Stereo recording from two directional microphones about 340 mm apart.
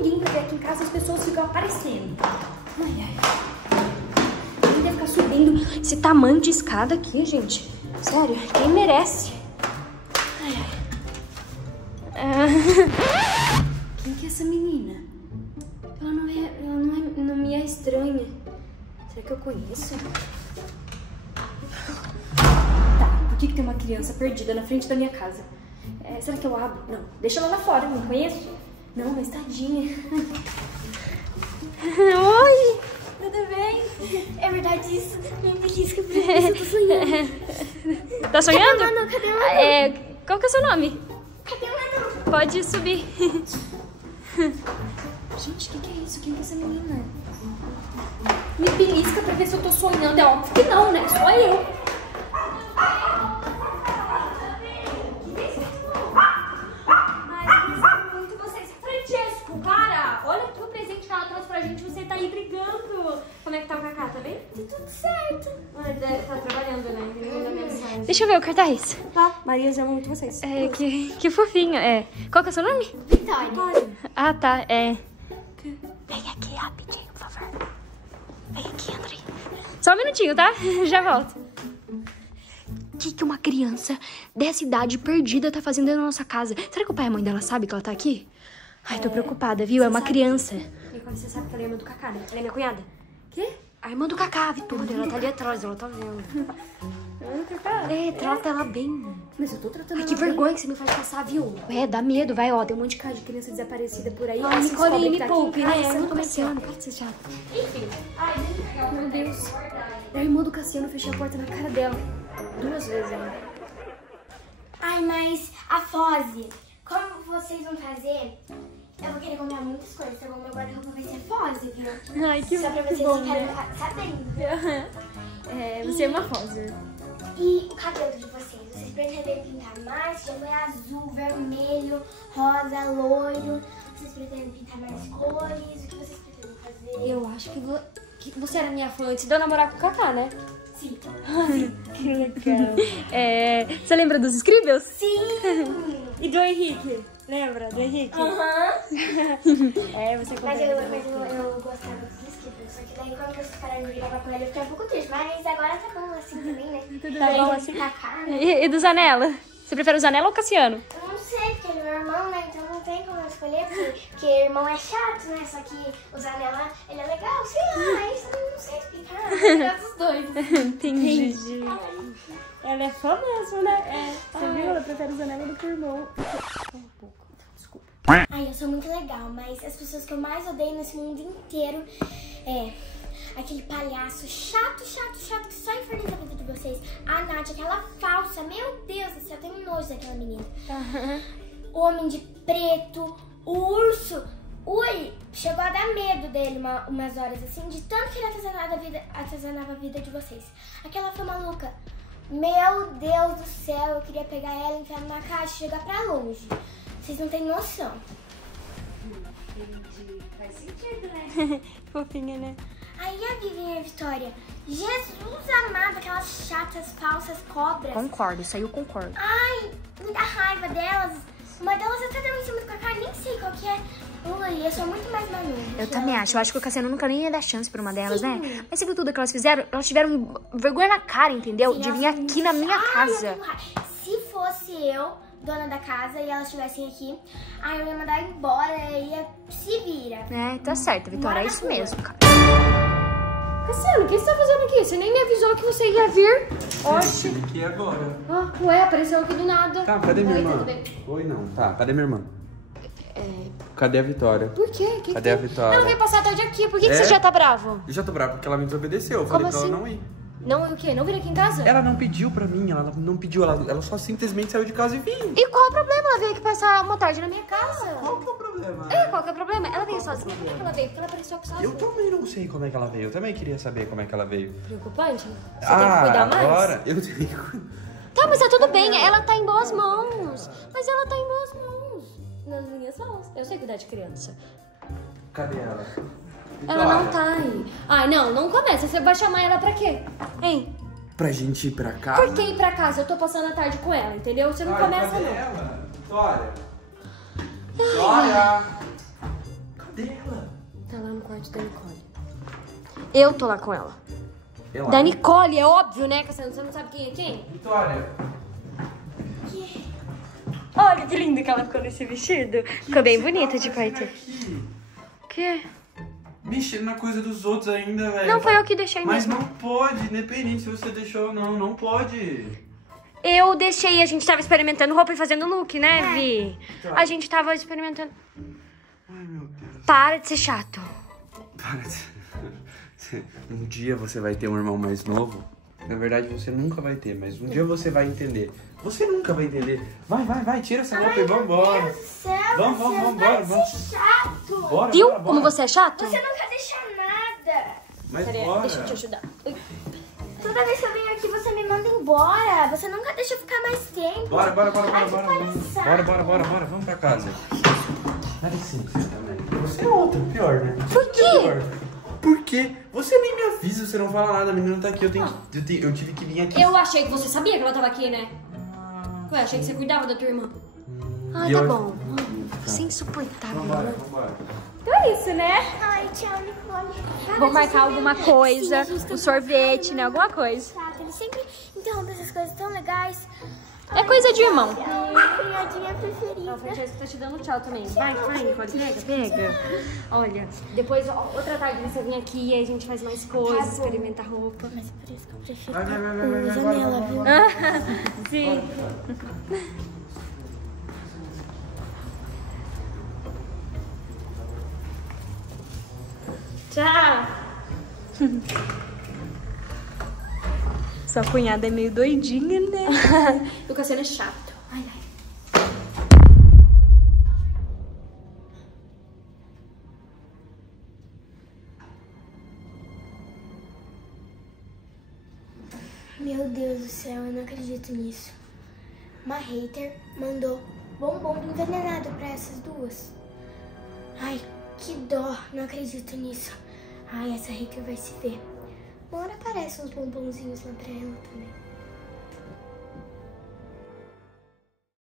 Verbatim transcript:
Ninguém pra ver aqui em casa, as pessoas ficam aparecendo. Ai, ai. Ainda ficar subindo esse tamanho de escada aqui, gente. Sério, quem merece? Ai, ai. Ah. Quem que é essa menina? Ela não é, ela não é, não me é estranha. Será que eu conheço? Tá, por que que tem uma criança perdida na frente da minha casa? É, será que eu abro? Não, deixa ela lá fora, não conheço? Não, mas tadinha. Oi! Tudo bem? É verdade isso? Não me quis que eu tô sonhando. Tá sonhando? Cadê o Manu? Cadê o Manu? É, qual que é o seu nome? Cadê o Manu? Pode subir. Gente, o que, que é isso? Quem que é essa menina? Me belisca pra ver se eu tô sonhando. É óbvio que não, né? Só eu. Você tá aí brigando. Como é que tá o Cacá, tá bem? Tá tudo certo. Mas tá trabalhando, né? Ele manda mensagem. Deixa eu ver o cartaz. Tá, Maria, eu amo muito vocês. É, que, que fofinho. É. Qual que é o seu nome? Vitória. Vitória. Ah, tá. É. Vem aqui rapidinho, por favor. Vem aqui, André. Só um minutinho, tá? Já volto. O que que uma criança dessa idade perdida tá fazendo na nossa casa? Será que o pai e a mãe dela sabem que ela tá aqui? Ai, tô é, preocupada, viu? É uma criança. E como você sabe que ela é irmã do Cacá, né? Ela é minha cunhada. Quê? A irmã do Cacá, a Vitória. Ela tá ali atrás, ela tá vendo. É, trata ela bem. Mas eu tô tratando Ai, ela que bem. vergonha que você me faz passar, viu? É, dá medo, vai, ó. Tem um monte de cara de criança desaparecida por aí. Ai, Nicole, me poupe, né? É muito Cassiano. Para de ser chato. Enfim. Ai, meu Deus. É a irmã do Cassiano, eu fechei a porta na cara dela. Duas vezes ainda. Ai, mas a Foze... Como vocês vão fazer, eu vou querer comprar muitas coisas, então o meu guarda-roupa vai ser Foze, viu? Ai, que Só pra vocês bom, ficarem né? sabendo. É, você e, é uma Foze. E o cabelo de vocês, vocês pretendem pintar mais? Já foi azul, vermelho, rosa, loiro. Vocês pretendem pintar mais cores? O que vocês pretendem fazer? Eu acho que, vo... que você era minha fã antes de eu namorar com o Cacá, né? Sim. Ai, que legal. É, você lembra dos Scribbles? Sim! E do Henrique? Lembra do Henrique? Aham. Uhum. É, você comprou. Mas, eu, mas eu, eu gostava dos Scribbles, só que daí quando vocês pararam de gravar com ele eu fiquei um pouco triste. Mas agora tá bom assim também, né? Tudo tá bem. Bom assim. Cacá, né? E, e do Zanella? Você prefere o Zanella ou o Cassiano? Eu não sei, porque ele é meu irmão, né? Então não tem como eu escolher, porque, porque irmão é chato, né? Só que o Zanella, ele é legal, sei lá, isso eu não sei explicar. Eu gosto dos dois. Entendi. Entendi. Ela é fã mesmo, né? É. Você Ai. viu? Ela prefere o Zanella do que o irmão. Um pouco. Desculpa. Ai, eu sou muito legal, mas as pessoas que eu mais odeio nesse mundo inteiro é... aquele palhaço chato, chato, chato, que só inferniza a vida de vocês. A Nath, aquela falsa. Meu Deus do céu, eu tenho nojo daquela menina. Uhum. O Homem de Preto, o Urso. Ui, chegou a dar medo dele uma, umas horas assim, de tanto que ele atazanava a vida, atazanava a vida de vocês. Aquela fã maluca. Meu Deus do céu, eu queria pegar ela, enfiar na caixa e jogar pra longe. Vocês não têm noção. Entendi. Faz sentido, né? Fofinha, né? Aí a Vivian e a Vitória. Jesus amado, aquelas chatas, falsas cobras. Concordo, isso aí eu concordo. Ai, me dá raiva delas. Uma delas até deu em cima do Cacá, nem sei qual que é. Ui, eu sou muito mais Manu. Eu também acho. Eu acho que o Cassiano nunca nem ia dar chance pra uma delas, Sim. né? Mas você viu tudo que elas fizeram? Elas tiveram vergonha na cara, entendeu? Sim, de vir aqui na minha Ai, casa. Se fosse eu, dona da casa, e elas estivessem aqui, Aí eu ia mandar embora, ia se vira. É, tá certo, Vitória, é isso mesmo, cara. Cassiano, o que você tá fazendo aqui? Você nem me avisou que você ia vir. Oxi. Eu aqui agora. Ah, ué, apareceu aqui do nada. Tá, cadê minha Oi, irmã? Oi, não. Tá, cadê minha irmã? É... Cadê a Vitória? Por quê? Que cadê que... a Vitória? Ela veio passar a tarde aqui. Por que, é? que você já tá bravo? Eu já tô bravo porque ela me desobedeceu. Eu falei Como pra assim? ela não ir. Não, o quê? Não vir aqui em casa? Ela não pediu pra mim, ela não pediu, ela, ela só simplesmente saiu de casa e veio. E qual o problema? Ela veio aqui passar uma tarde na minha casa. Qual que é o problema? É, qual que é o problema? Ela veio sozinha. Como é que ela veio? Porque ela apareceu aqui sozinha. Eu também não sei como é que ela veio, eu também queria saber como é que ela veio. Preocupante? Você ah, tem que cuidar mais? agora eu tenho que cuidar. Tá, mas tá tudo bem, ela tá em boas mãos. Mas ela tá em boas mãos. Nas minhas mãos. Eu sei cuidar de criança. Cadê ela? Ela Olha. não tá aí. Ai, não, não começa. Você vai chamar ela pra quê? Hein? Pra gente ir pra casa? Por que ir pra casa? Eu tô passando a tarde com ela, entendeu? Você não Vitória, começa, cadê não. ela? Vitória! Vitória! Cadê ela? Tá lá no quarto da Nicole. Eu tô lá com ela. ela. Da Nicole, é óbvio, né? Você não sabe quem é quem? Vitória! Que? Olha que linda que ela ficou nesse vestido. Que ficou bem bonita de pai ter. O quê? Mexendo na coisa dos outros ainda, velho. Não foi eu que deixei Mas mesmo. Mas não pode, independente se você deixou ou não, não pode. Eu deixei, a gente tava experimentando roupa e fazendo look, né, é. Vi? Tá. A gente tava experimentando... Ai, meu Deus. Para de ser chato. Para de ser... Um dia você vai ter um irmão mais novo. Na verdade, você nunca vai ter, mas um dia você vai entender. Você nunca vai entender. Vai, vai, vai, tira essa roupa Ai, e vambora. Meu Deus do céu, vamos, vamos, vamos, bora. Vamos. chato. Bora, Viu bora, bora. como você é chato? Você nunca deixa nada. Mas Pera bora. Deixa eu te ajudar. Toda vez que eu venho aqui, você me manda embora. Você nunca deixa eu ficar mais tempo. Bora, bora, bora, bora, Ai, bora. Bora, bora, bora, bora. Vamos pra casa. Dá licença também. Você é outra, pior, né? Por quê? Pior. Por quê? Você nem me avisa, você não fala nada. A menina tá aqui, eu, tenho que, eu, tenho, eu tive que vir aqui. Eu achei que você sabia que ela tava aqui, né? Ué, achei que você cuidava da tua irmã. Hum, ah, tá eu... bom. Hum, tá. Você é insuportável. Vambora, vambora. Então é isso, né? Ai, tchau, Nicole. Vou marcar alguma coisa, Sim, um sorvete, né? Alguma coisa. Exato, ele sempre interrompe essas coisas tão legais. É Ai, coisa de irmão. Minha piadinha preferida. A Francesca tá te dando tchau também. Tchau. Vai, vai, Nicole, pega, pega. Olha, depois, outra tarde você vem aqui e aí a gente faz mais coisas, tá experimenta roupa. Mas por isso que eu prefiro vai, vai, vai, vai, vai, janela, viu? Sim. Tchau. Sua cunhada é meio doidinha, né? O Cassiano é chato. Ai, ai. Meu Deus do céu, eu não acredito nisso. Uma hater mandou bombom envenenado pra essas duas. Ai, que dó, não acredito nisso. Ai, essa hater vai se ver. Uma hora aparecem uns bombonzinhos lá pra ela também.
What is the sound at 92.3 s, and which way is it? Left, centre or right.
A woman's voice, centre.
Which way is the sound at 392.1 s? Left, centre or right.
Right.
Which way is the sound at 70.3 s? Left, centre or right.
Centre.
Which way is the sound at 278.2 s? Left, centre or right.
Centre.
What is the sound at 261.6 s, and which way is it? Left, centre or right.
Speech, right.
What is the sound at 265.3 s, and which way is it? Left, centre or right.
A child's voice, centre.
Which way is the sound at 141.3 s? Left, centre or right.
Centre.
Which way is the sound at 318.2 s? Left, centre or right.
Centre.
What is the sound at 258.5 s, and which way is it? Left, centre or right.
A woman's voice, centre.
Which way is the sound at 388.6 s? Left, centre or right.
Centre.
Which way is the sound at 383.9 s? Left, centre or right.
Centre.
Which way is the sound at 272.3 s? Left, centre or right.
Right.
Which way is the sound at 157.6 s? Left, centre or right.
Centre.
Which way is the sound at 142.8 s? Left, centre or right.
Centre.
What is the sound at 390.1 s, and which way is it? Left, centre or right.
A woman's voice, right.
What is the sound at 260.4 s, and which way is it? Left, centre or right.
A child's voice, centre.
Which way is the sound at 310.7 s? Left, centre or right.
Centre.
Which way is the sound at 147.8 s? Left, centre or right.
Centre.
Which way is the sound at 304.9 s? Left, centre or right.
Centre.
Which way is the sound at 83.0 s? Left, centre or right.
Centre.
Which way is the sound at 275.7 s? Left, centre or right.
Right.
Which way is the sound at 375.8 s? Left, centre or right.
Right.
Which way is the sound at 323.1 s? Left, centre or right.
Centre.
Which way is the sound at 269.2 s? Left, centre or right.
Centre.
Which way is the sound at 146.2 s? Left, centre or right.
Centre.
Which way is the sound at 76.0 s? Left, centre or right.
Centre.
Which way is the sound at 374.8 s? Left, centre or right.
Centre.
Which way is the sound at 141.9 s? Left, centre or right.
Centre.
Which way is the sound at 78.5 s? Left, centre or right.
Centre.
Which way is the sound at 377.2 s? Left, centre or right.
Centre.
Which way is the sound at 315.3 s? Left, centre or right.
Centre.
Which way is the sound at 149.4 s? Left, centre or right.
Centre.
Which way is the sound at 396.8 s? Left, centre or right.
Right.